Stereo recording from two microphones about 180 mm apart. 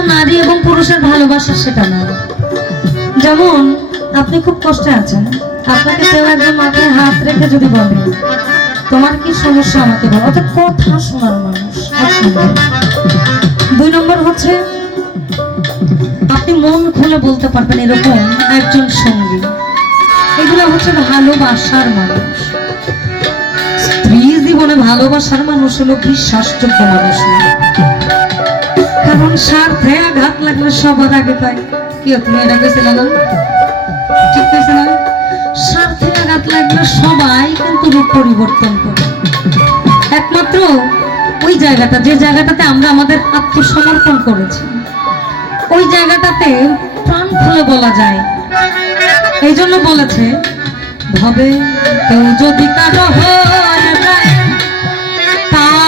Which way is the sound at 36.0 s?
65° left (ahead or behind).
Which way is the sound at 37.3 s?
65° left (ahead or behind).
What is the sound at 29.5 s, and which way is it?
Speech, 60° left (ahead or behind).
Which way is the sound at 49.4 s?
65° left (ahead or behind).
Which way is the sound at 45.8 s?
65° left (ahead or behind).